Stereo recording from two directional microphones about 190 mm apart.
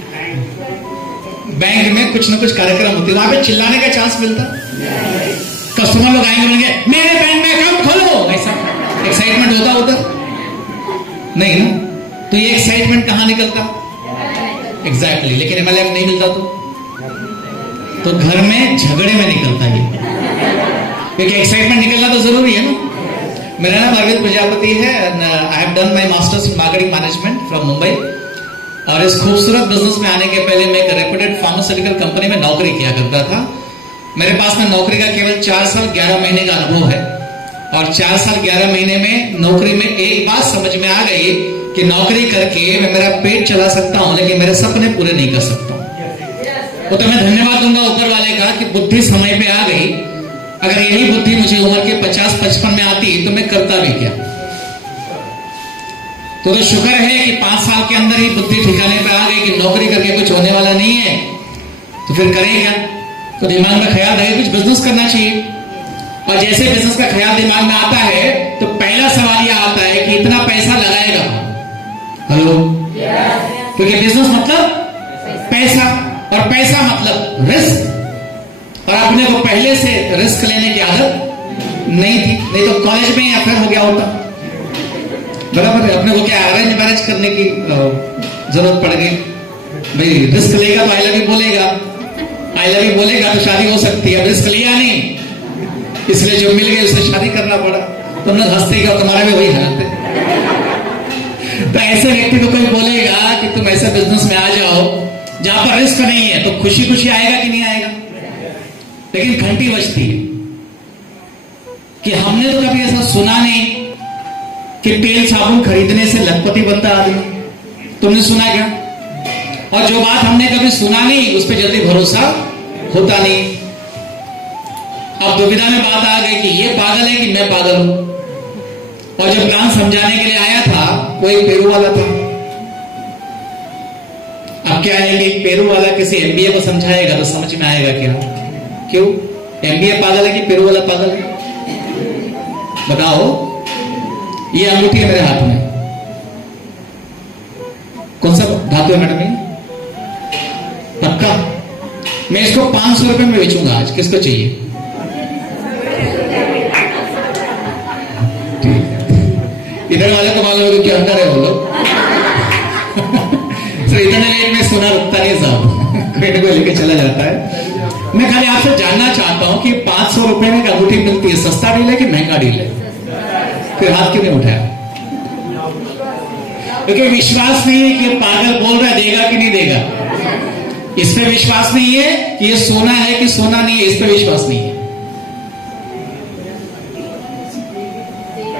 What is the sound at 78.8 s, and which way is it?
A man's voice, 55° right (ahead or behind).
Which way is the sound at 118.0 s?
55° right (ahead or behind).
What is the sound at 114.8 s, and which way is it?
A man's voice, 55° right (ahead or behind).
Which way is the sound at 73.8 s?
50° right (ahead or behind).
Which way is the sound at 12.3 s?
55° right (ahead or behind).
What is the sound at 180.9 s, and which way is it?
Speech, 55° right (ahead or behind).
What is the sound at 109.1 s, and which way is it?
A man's voice, 55° right (ahead or behind).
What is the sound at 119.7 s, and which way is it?
A man's voice, 55° right (ahead or behind).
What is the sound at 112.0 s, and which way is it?
A man's voice, 55° right (ahead or behind).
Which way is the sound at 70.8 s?
50° right (ahead or behind).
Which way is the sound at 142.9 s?
55° right (ahead or behind).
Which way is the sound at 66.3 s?
55° right (ahead or behind).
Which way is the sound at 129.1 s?
55° right (ahead or behind).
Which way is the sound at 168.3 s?
55° right (ahead or behind).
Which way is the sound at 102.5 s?
55° right (ahead or behind).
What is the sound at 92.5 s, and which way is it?
A man's voice, 55° right (ahead or behind).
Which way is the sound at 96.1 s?
55° right (ahead or behind).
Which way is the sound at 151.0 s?
55° right (ahead or behind).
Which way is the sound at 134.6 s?
55° right (ahead or behind).